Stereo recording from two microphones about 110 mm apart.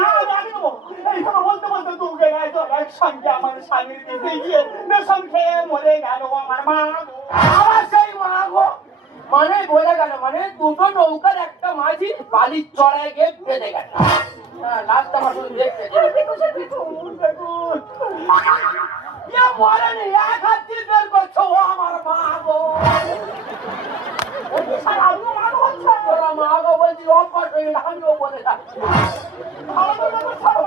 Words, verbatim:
আমি দেবো এইভাবে বলতে বলতে দু গেলায় জলের সঙ্গে আমার স্বামীর দিতে গিয়ে বেসন খেয়ে মরে গেল আমার মা। আমার সেই মা গো, মানে বলে গেল মানে দুটো নৌকার একটা মাঝি বালির চড়ায় গিয়ে বেঁধে গেল। হ্যাঁ লাস্ট আমার শুধু দেখতে দেখুন দেখুন মরেনি, এক হাত দিয়ে বের করছো ও আমার মা গো। মা গো বলছি অফ আমি বলে থাকছি।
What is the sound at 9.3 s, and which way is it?
A woman's voice, 35° left (ahead or behind).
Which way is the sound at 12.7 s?
55° left (ahead or behind).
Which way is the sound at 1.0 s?
40° left (ahead or behind).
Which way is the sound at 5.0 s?
55° left (ahead or behind).